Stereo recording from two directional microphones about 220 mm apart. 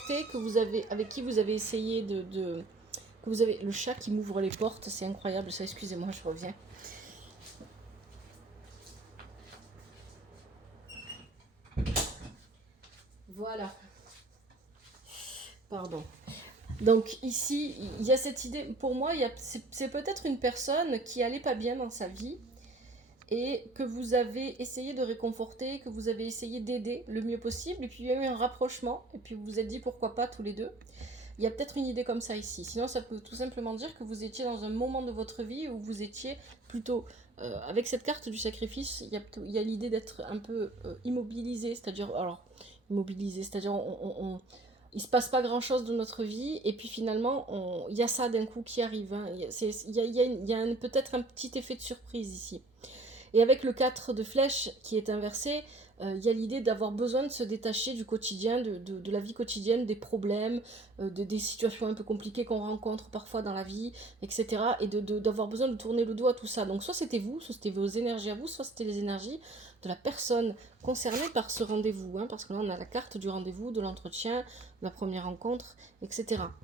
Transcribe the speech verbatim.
que vous avez, avec qui vous avez essayé de... de que vous avez le chat qui m'ouvre les portes, c'est incroyable ça, excusez-moi, je reviens. Voilà. Pardon. Donc ici, il y a cette idée, pour moi, c'est peut-être une personne qui allait pas bien dans sa vie et que vous avez essayé de réconforter, que vous avez essayé d'aider le mieux possible, et puis il y a eu un rapprochement, et puis vous vous êtes dit pourquoi pas tous les deux. Il y a peut-être une idée comme ça ici. Sinon, ça peut tout simplement dire que vous étiez dans un moment de votre vie où vous étiez plutôt... Euh, avec cette carte du sacrifice, il y a, il y a l'idée d'être un peu euh, immobilisé, c'est-à-dire... alors immobilisé, c'est-à-dire on, on, on, il ne se passe pas grand-chose de notre vie, et puis finalement, on, il y a ça d'un coup qui arrive. Hein. Il y a, il y a, il y a, il y a peut-être un petit effet de surprise ici. Et avec le quatre de flèche qui est inversé, euh, il y a l'idée d'avoir besoin de se détacher du quotidien, de, de, de la vie quotidienne, des problèmes, euh, de, des situations un peu compliquées qu'on rencontre parfois dans la vie, et cetera. Et de, de, d'avoir besoin de tourner le dos à tout ça. Donc soit c'était vous, soit c'était vos énergies à vous, soit c'était les énergies de la personne concernée par ce rendez-vous. Hein, parce que là on a la carte du rendez-vous, de l'entretien, de la première rencontre, et cetera.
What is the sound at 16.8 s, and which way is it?
A woman's voice, 35° right (ahead or behind).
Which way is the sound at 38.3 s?
30° right (ahead or behind).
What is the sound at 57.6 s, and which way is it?
Speech, 30° right (ahead or behind).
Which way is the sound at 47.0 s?
30° right (ahead or behind).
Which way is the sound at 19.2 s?
30° right (ahead or behind).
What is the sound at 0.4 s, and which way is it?
A woman's voice, 35° right (ahead or behind).